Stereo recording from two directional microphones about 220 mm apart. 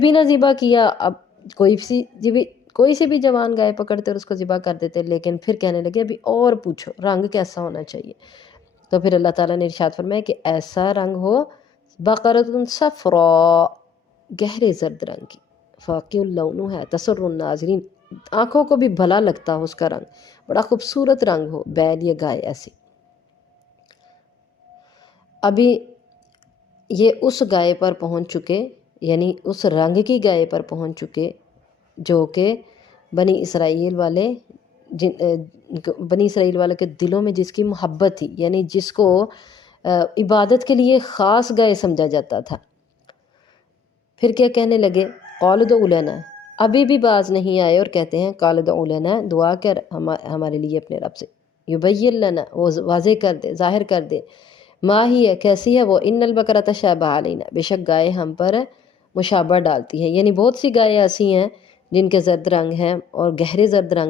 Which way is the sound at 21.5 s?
15° left (ahead or behind).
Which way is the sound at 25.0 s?
20° left (ahead or behind).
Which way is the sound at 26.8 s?
20° left (ahead or behind).